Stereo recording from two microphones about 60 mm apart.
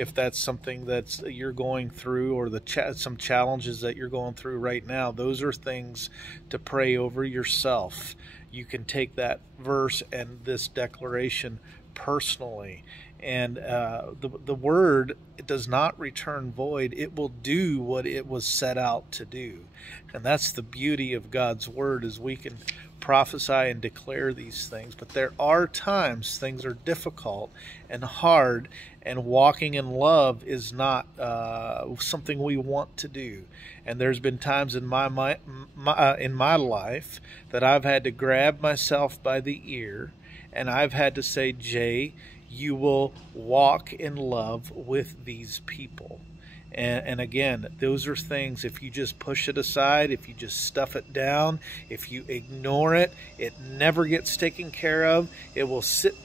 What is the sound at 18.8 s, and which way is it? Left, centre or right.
Speech, left.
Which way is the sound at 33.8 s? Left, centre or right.
Left.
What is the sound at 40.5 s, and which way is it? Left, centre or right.
Speech, left.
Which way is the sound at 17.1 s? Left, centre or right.
Left.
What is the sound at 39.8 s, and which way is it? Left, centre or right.
Speech, centre.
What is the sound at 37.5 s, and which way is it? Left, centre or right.
Speech, left.